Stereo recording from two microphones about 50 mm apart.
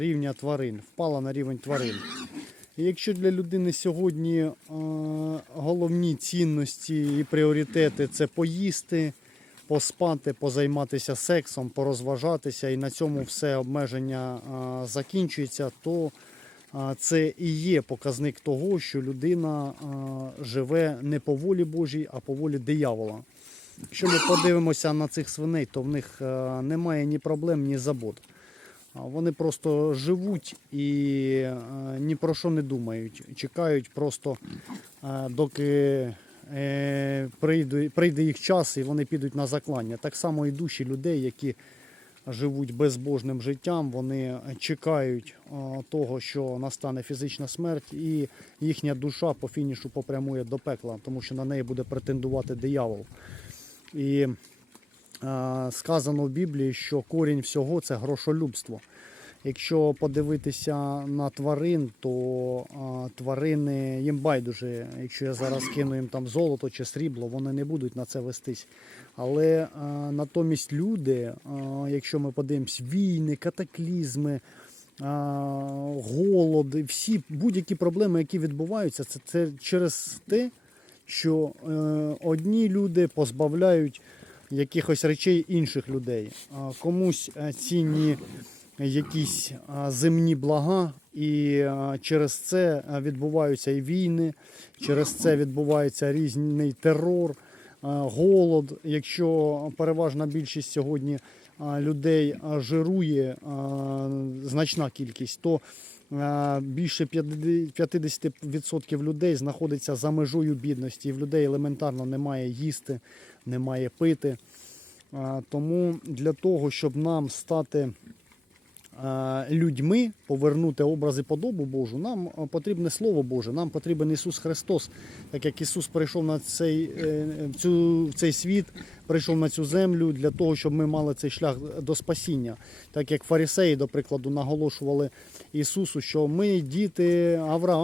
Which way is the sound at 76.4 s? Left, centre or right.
Right.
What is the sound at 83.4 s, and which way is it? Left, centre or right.
Speech, centre.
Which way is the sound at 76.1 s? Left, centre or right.
Right.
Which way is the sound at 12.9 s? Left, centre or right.
Centre.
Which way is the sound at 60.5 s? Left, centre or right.
Right.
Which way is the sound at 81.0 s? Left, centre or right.
Right.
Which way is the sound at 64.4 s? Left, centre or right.
Right.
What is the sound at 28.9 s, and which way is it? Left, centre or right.
Speech, centre.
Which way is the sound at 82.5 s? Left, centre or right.
Right.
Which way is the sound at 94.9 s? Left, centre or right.
Right.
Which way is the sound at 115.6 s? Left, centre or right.
Right.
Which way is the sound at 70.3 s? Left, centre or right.
Right.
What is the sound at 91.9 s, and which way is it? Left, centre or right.
Speech, right.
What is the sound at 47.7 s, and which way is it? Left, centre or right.
Speech, centre.